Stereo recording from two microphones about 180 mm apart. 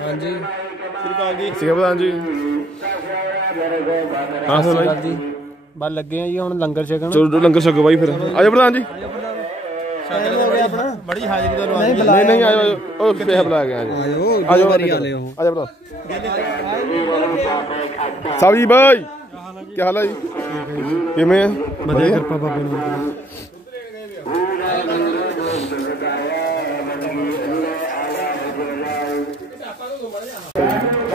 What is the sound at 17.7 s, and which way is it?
Music, 35° left (ahead or behind).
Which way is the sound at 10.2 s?
45° left (ahead or behind).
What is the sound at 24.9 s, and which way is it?
Music, 65° left (ahead or behind).